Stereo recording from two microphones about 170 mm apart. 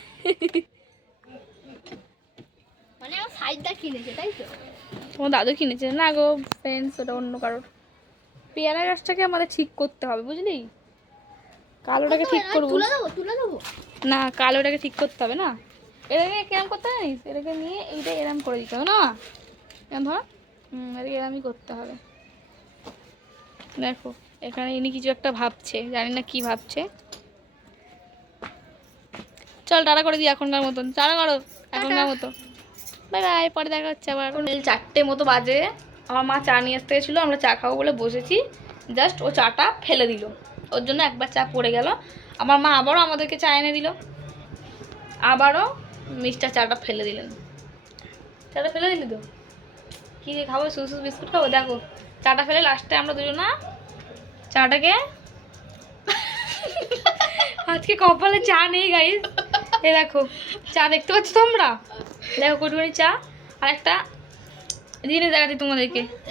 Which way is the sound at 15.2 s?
20° right (ahead or behind).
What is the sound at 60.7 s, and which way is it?
A woman's voice, 5° right (ahead or behind).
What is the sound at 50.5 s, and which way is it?
A woman's voice, 5° right (ahead or behind).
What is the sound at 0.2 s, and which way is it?
Speech, 25° right (ahead or behind).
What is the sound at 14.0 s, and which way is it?
Speech, 10° left (ahead or behind).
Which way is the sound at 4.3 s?
20° left (ahead or behind).